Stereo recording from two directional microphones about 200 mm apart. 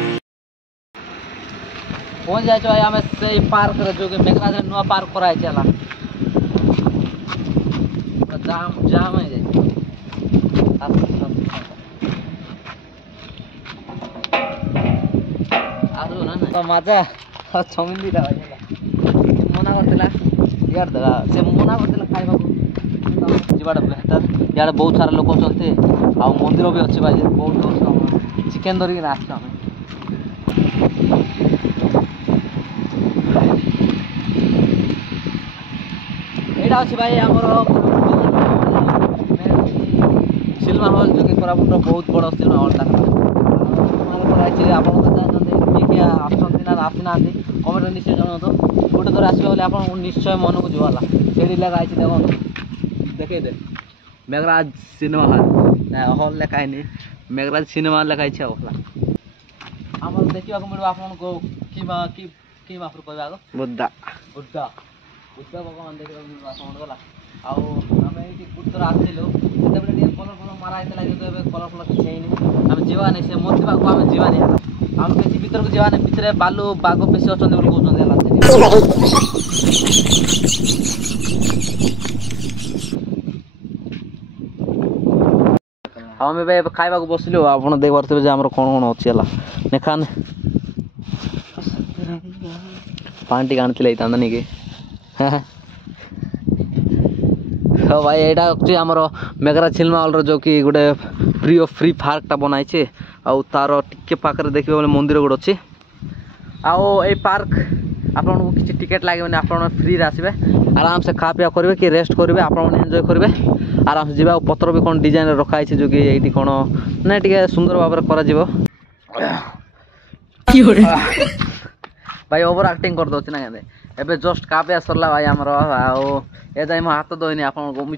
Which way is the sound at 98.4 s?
25° right (ahead or behind).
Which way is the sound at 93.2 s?
15° left (ahead or behind).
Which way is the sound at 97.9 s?
15° right (ahead or behind).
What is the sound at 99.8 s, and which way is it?
Speech, 10° right (ahead or behind).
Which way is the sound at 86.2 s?
10° left (ahead or behind).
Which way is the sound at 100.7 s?
Centre (ahead or behind).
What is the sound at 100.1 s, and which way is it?
Speech, 25° right (ahead or behind).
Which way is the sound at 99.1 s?
Centre (ahead or behind).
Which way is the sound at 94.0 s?
5° right (ahead or behind).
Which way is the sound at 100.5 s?
15° right (ahead or behind).